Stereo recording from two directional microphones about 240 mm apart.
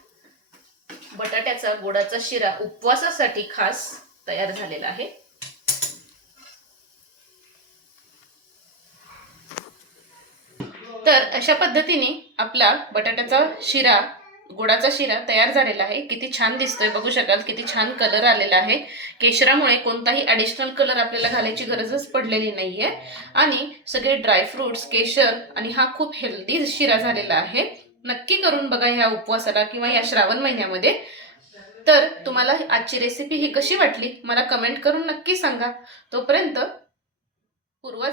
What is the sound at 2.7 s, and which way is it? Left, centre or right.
A woman's voice, right.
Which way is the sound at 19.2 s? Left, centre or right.
Right.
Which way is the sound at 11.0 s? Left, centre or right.
Right.